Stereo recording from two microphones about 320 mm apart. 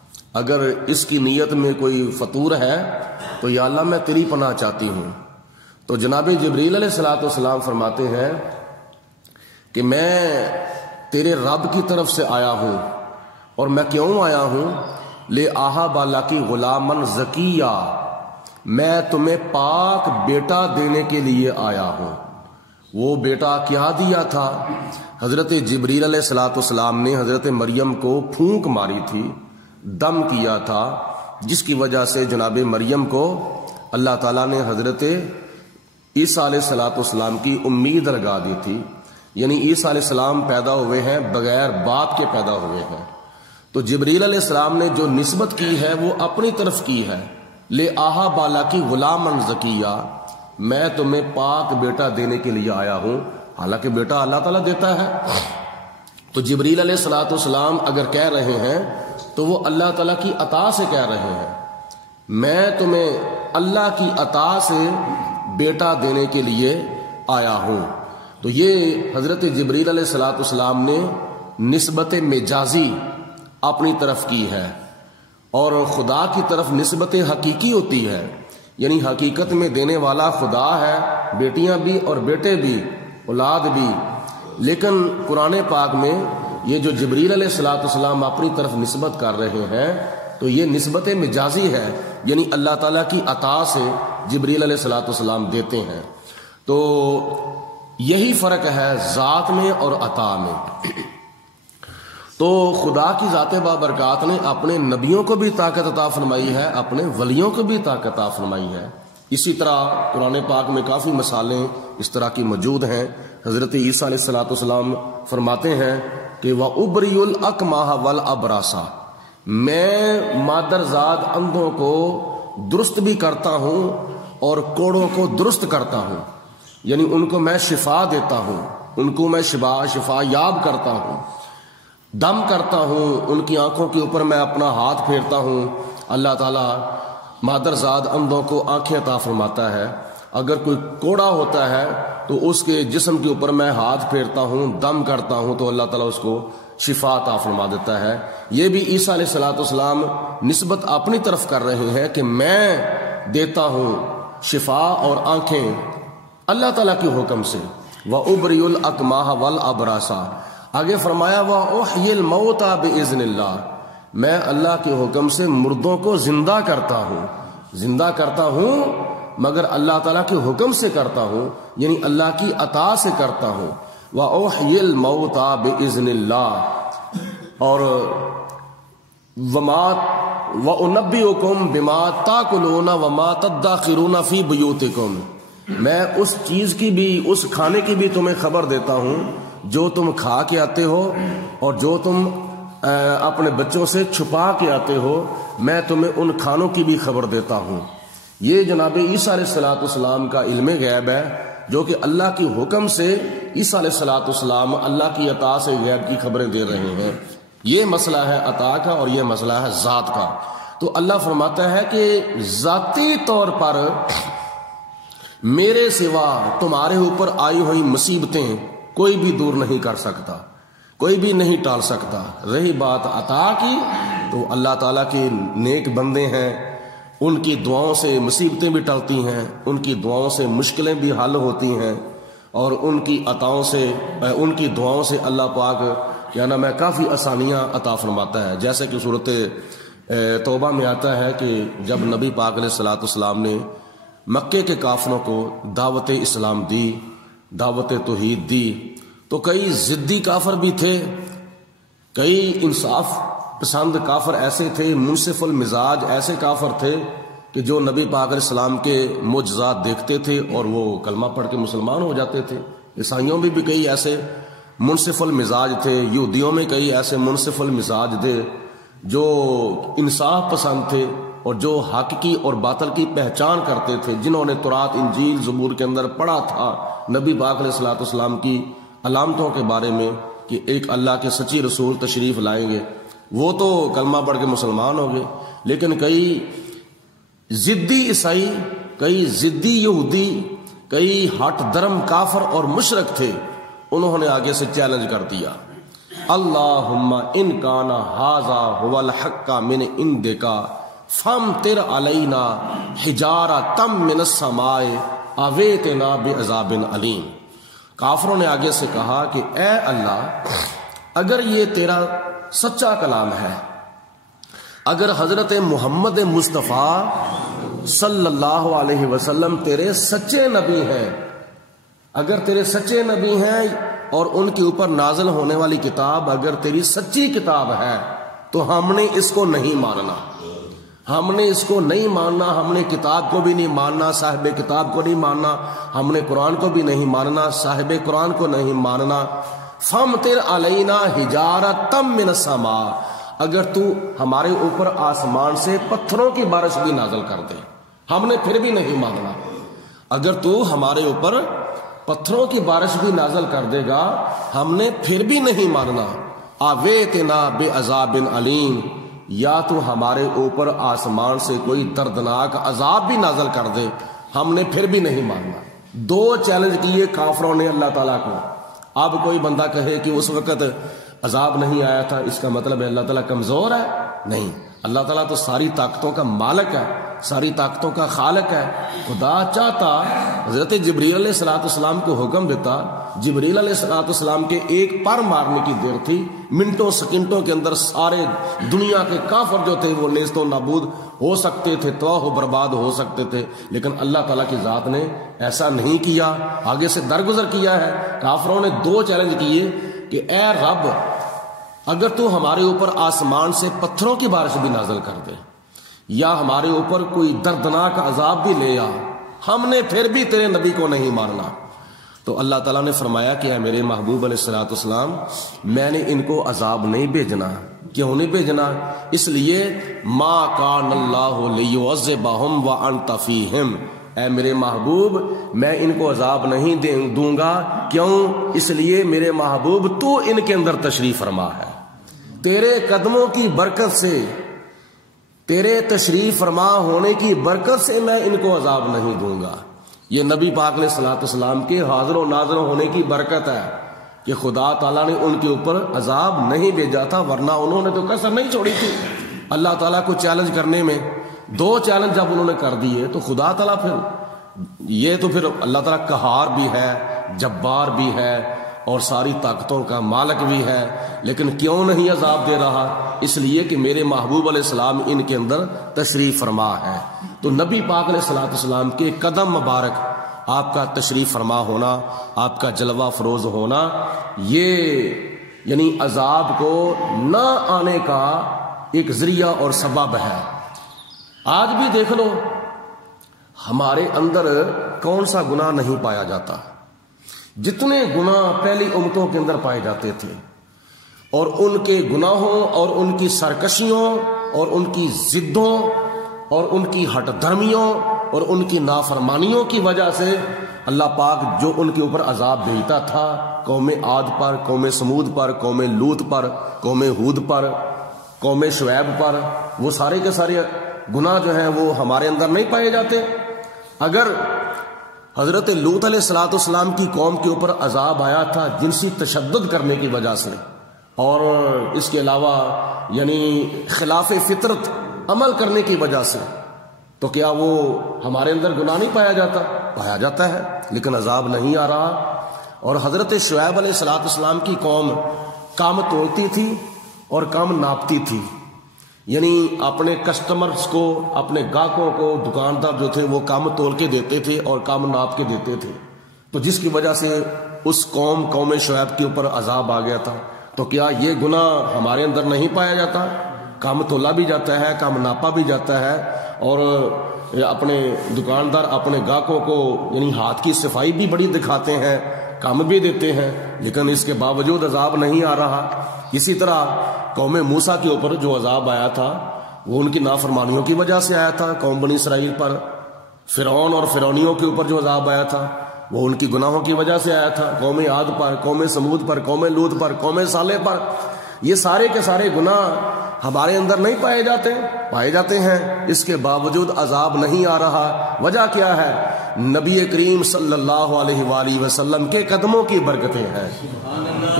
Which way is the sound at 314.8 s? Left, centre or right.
Centre.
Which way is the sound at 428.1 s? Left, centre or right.
Centre.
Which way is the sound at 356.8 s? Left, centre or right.
Centre.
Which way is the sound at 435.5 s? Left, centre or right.
Centre.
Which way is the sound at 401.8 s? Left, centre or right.
Centre.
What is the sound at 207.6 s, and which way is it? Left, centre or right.
Speech, centre.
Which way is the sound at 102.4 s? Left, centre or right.
Centre.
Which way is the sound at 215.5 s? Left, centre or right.
Centre.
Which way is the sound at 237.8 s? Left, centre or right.
Centre.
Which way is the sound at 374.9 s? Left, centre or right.
Centre.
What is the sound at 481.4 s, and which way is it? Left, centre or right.
A man's voice, centre.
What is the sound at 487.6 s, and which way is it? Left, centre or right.
A man's voice, centre.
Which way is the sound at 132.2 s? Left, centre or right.
Centre.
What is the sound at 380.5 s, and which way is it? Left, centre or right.
A man's voice, centre.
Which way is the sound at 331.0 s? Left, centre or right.
Centre.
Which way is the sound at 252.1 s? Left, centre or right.
Centre.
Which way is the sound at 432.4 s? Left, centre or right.
Centre.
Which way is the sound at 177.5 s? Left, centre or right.
Centre.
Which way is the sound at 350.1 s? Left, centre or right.
Centre.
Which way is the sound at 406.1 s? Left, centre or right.
Centre.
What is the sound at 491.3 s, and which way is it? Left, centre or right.
A man's voice, centre.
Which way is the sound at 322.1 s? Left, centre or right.
Centre.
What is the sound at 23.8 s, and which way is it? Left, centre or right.
A man's voice, centre.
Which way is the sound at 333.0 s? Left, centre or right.
Centre.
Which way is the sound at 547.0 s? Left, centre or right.
Centre.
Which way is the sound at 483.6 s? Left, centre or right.
Centre.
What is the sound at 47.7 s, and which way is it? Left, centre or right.
A man's voice, centre.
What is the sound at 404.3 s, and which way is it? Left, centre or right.
Mantra, centre.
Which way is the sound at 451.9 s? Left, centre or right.
Centre.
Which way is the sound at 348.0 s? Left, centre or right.
Centre.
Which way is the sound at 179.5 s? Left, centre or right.
Centre.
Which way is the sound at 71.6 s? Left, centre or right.
Centre.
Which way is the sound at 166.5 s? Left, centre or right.
Centre.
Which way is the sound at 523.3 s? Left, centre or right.
Centre.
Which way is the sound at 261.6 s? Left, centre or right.
Centre.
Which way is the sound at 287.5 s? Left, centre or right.
Centre.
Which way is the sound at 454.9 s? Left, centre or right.
Centre.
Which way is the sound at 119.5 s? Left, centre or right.
Centre.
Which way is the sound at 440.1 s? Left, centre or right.
Centre.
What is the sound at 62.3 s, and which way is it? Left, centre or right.
A man's voice, centre.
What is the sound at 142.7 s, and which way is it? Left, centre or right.
A man's voice, centre.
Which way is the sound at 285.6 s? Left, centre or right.
Centre.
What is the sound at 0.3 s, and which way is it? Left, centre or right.
Mantra, centre.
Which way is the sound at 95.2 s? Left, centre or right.
Centre.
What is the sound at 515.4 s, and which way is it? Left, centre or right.
A man's voice, centre.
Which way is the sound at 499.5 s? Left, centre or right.
Centre.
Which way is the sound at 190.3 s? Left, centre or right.
Centre.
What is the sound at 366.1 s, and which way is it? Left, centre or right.
A man's voice, centre.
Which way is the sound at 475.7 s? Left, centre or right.
Centre.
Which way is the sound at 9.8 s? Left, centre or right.
Centre.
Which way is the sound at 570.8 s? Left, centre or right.
Centre.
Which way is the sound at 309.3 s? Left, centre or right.
Centre.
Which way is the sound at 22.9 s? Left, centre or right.
Centre.